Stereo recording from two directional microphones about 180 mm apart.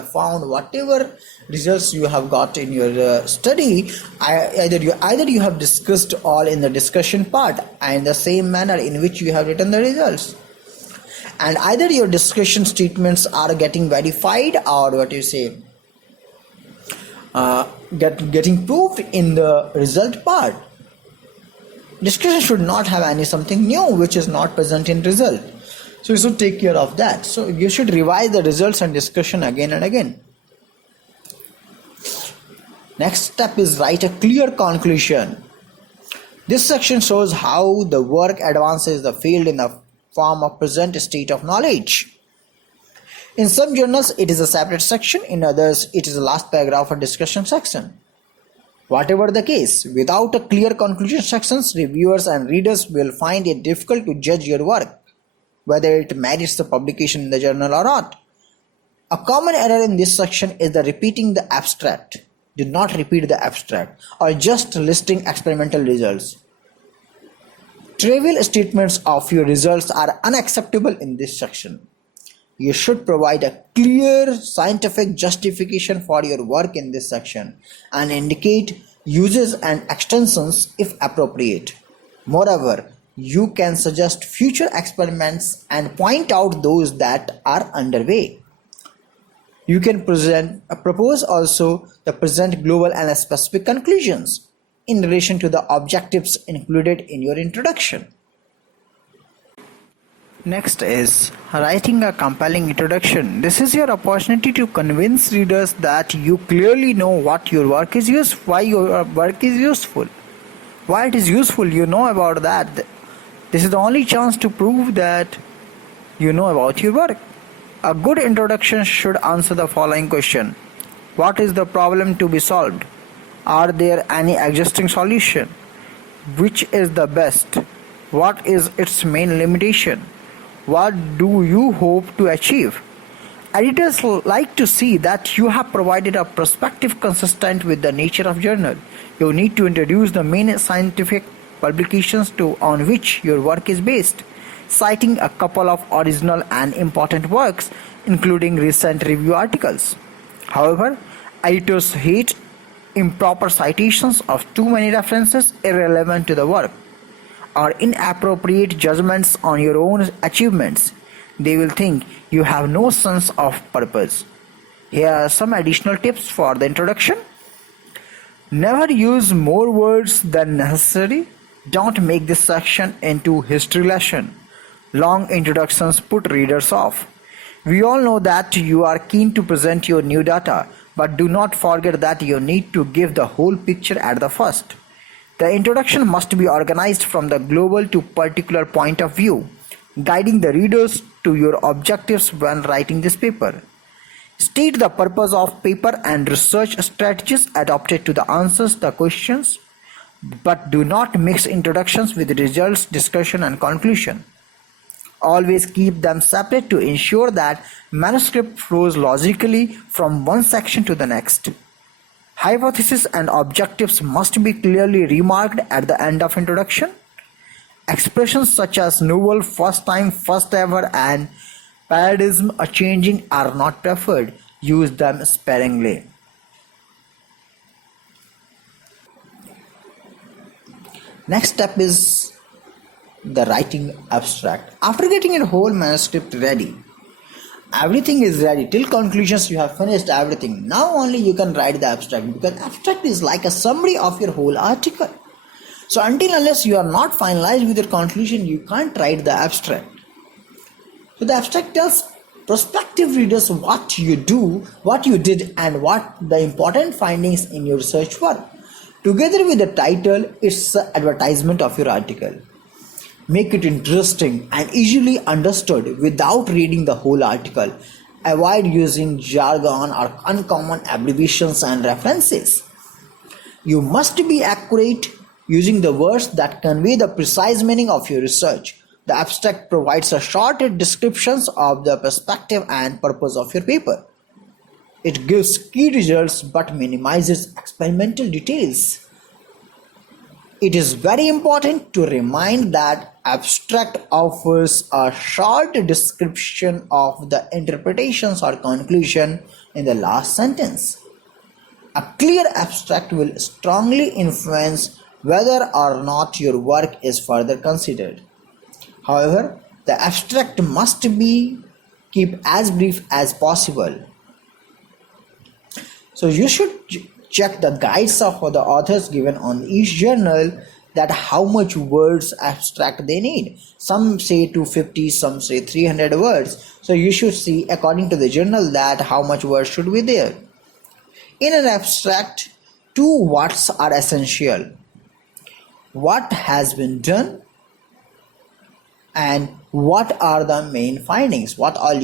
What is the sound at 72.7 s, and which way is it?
Speech, 45° right (ahead or behind).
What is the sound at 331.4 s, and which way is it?
Speech, 40° right (ahead or behind).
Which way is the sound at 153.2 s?
45° right (ahead or behind).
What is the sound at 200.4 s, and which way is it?
Speech, 40° right (ahead or behind).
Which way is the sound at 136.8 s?
40° right (ahead or behind).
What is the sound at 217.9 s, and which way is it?
Speech, 45° right (ahead or behind).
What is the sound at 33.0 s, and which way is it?
Speech, 35° right (ahead or behind).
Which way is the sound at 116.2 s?
45° right (ahead or behind).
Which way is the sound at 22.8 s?
35° right (ahead or behind).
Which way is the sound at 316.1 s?
35° right (ahead or behind).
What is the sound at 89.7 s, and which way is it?
Speech, 45° right (ahead or behind).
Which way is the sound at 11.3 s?
40° right (ahead or behind).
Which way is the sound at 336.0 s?
40° right (ahead or behind).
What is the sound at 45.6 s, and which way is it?
Speech, 35° right (ahead or behind).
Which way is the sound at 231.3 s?
35° right (ahead or behind).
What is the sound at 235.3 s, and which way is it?
Speech, 60° right (ahead or behind).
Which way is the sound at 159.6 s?
45° right (ahead or behind).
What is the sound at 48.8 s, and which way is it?
Speech, 45° right (ahead or behind).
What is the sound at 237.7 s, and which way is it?
Speech, 45° right (ahead or behind).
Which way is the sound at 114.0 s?
45° right (ahead or behind).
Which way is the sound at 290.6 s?
35° right (ahead or behind).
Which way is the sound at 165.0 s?
45° right (ahead or behind).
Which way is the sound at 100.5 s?
45° right (ahead or behind).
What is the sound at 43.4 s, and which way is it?
Speech, 35° right (ahead or behind).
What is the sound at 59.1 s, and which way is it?
Speech, 35° right (ahead or behind).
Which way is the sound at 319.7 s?
40° right (ahead or behind).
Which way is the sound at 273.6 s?
40° right (ahead or behind).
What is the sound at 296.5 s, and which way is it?
Speech, 40° right (ahead or behind).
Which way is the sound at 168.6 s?
40° right (ahead or behind).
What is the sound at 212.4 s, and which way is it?
A woman's voice, 40° right (ahead or behind).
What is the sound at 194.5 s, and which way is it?
Speech, 45° right (ahead or behind).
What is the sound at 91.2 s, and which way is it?
Speech, 40° right (ahead or behind).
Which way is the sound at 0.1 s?
45° right (ahead or behind).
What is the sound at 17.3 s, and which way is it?
A woman's voice, 30° right (ahead or behind).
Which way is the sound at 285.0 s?
40° right (ahead or behind).